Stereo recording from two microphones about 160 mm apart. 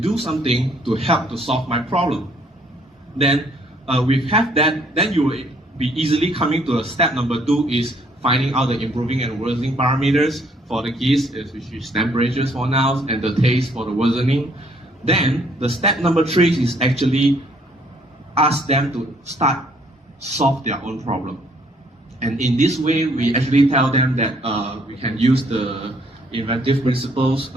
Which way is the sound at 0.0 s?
40° right (ahead or behind).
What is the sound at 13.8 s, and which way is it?
A man's voice, 40° right (ahead or behind).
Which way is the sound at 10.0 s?
Centre (ahead or behind).